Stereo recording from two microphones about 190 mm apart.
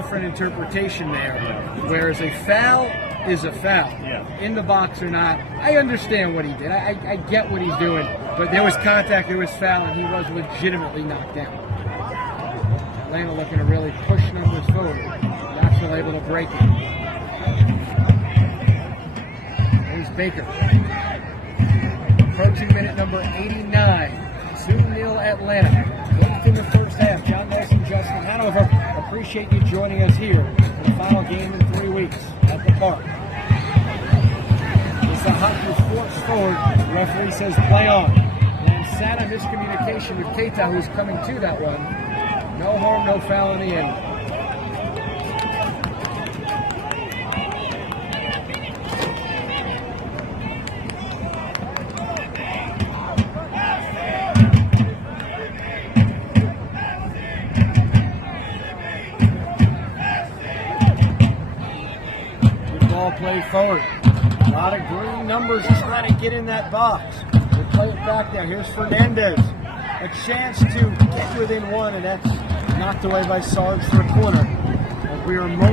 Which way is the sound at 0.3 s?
65° left (ahead or behind).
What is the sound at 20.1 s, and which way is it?
Speech, 55° left (ahead or behind).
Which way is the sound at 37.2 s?
40° left (ahead or behind).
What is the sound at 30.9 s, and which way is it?
Speech, 40° right (ahead or behind).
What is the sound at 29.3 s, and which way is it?
Speech, 40° left (ahead or behind).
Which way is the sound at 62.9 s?
30° left (ahead or behind).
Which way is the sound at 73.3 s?
25° left (ahead or behind).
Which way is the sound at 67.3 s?
25° right (ahead or behind).